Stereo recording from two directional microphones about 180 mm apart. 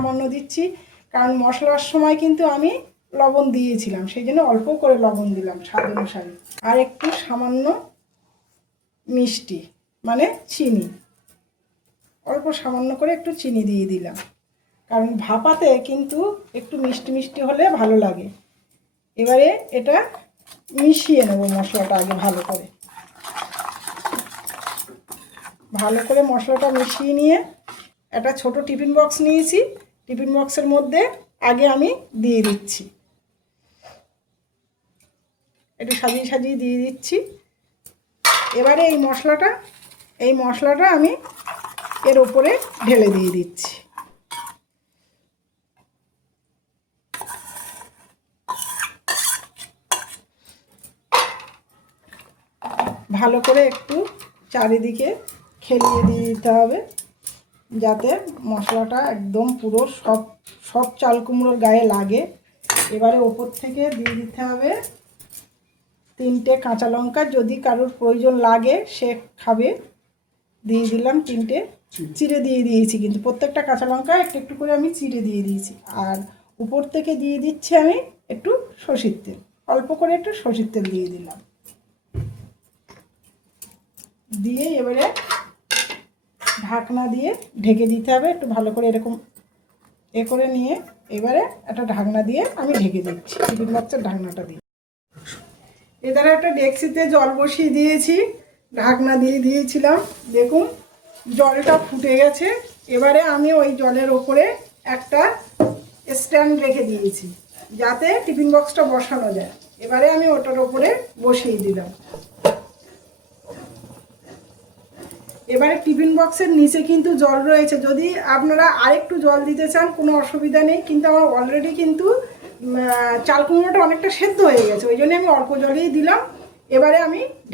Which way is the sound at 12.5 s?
50° left (ahead or behind).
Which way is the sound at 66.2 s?
25° left (ahead or behind).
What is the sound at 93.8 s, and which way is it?
Speech, 25° left (ahead or behind).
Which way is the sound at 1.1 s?
45° left (ahead or behind).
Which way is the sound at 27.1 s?
50° left (ahead or behind).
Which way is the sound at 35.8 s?
55° left (ahead or behind).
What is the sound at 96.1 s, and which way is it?
A woman's voice, 65° right (ahead or behind).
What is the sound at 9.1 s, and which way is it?
A woman's voice, 50° left (ahead or behind).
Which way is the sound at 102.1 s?
70° right (ahead or behind).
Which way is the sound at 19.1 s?
50° left (ahead or behind).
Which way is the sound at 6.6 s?
50° left (ahead or behind).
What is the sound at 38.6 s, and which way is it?
A woman's voice, 50° left (ahead or behind).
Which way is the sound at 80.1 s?
35° left (ahead or behind).